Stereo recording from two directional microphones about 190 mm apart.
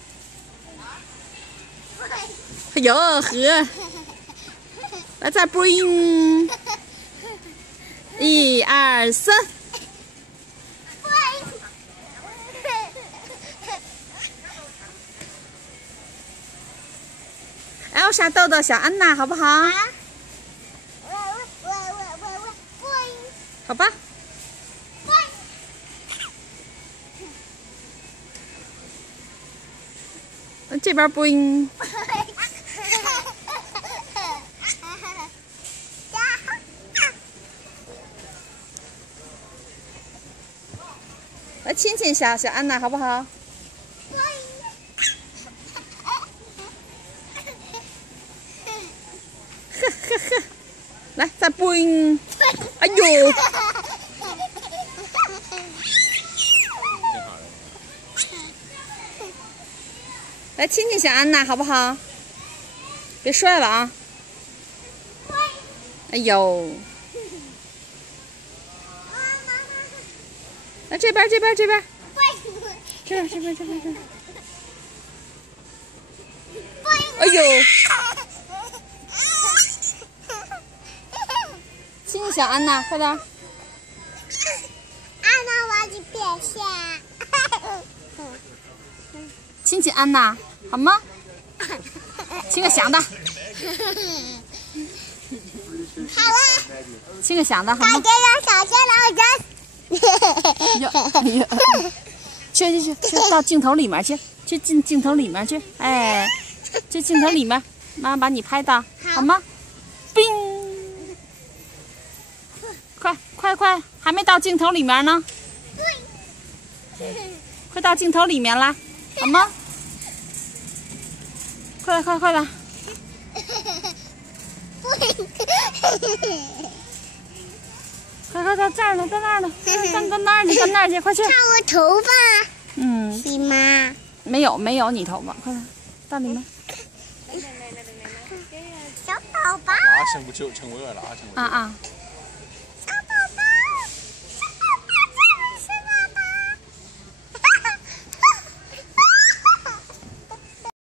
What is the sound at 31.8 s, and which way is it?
Children playing, 5° left (ahead or behind).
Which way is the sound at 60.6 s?
10° right (ahead or behind).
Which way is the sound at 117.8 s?
10° left (ahead or behind).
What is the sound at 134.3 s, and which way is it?
Speech, 5° right (ahead or behind).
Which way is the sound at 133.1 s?
30° left (ahead or behind).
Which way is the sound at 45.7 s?
15° left (ahead or behind).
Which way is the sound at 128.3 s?
5° right (ahead or behind).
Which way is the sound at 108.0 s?
10° right (ahead or behind).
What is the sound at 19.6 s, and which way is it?
A child's voice, 10° left (ahead or behind).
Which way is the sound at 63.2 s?
10° right (ahead or behind).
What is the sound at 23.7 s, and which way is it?
Speech, 20° right (ahead or behind).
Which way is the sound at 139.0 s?
5° right (ahead or behind).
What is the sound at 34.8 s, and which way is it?
Babbling, 5° right (ahead or behind).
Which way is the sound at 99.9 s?
20° left (ahead or behind).